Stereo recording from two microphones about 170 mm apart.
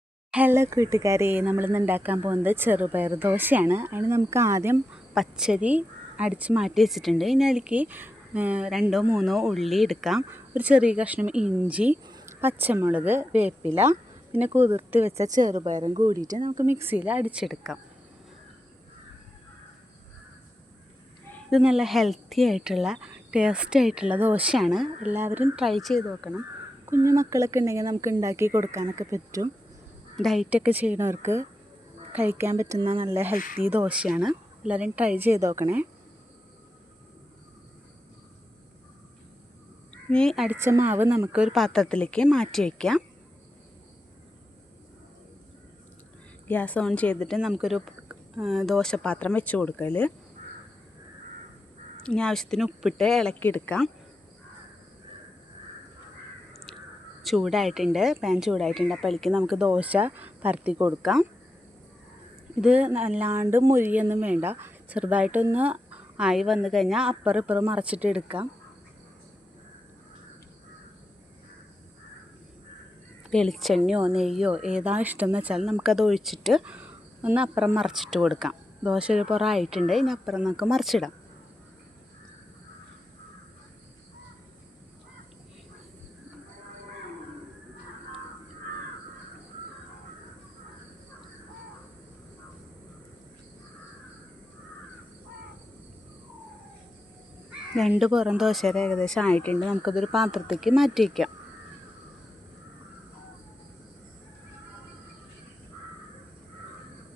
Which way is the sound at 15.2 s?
45° right (ahead or behind).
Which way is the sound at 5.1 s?
5° right (ahead or behind).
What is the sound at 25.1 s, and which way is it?
Speech, 10° right (ahead or behind).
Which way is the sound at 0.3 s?
10° right (ahead or behind).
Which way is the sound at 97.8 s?
Centre (ahead or behind).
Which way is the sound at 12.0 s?
20° right (ahead or behind).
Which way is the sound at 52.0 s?
5° left (ahead or behind).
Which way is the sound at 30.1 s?
Centre (ahead or behind).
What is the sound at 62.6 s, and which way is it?
Speech, 5° right (ahead or behind).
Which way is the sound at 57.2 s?
Centre (ahead or behind).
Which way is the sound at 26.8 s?
15° right (ahead or behind).